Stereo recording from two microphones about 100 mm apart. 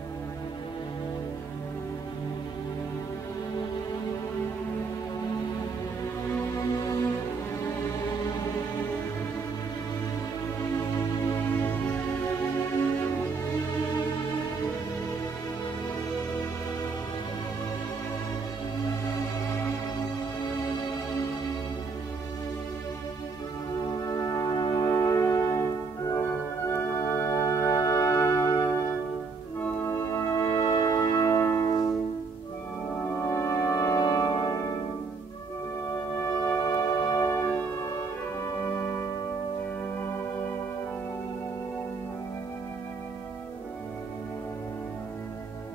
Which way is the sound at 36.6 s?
35° left (ahead or behind).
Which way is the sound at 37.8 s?
30° left (ahead or behind).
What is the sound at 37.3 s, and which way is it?
Music, 20° left (ahead or behind).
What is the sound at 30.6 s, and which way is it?
Music, 50° left (ahead or behind).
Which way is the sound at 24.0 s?
35° left (ahead or behind).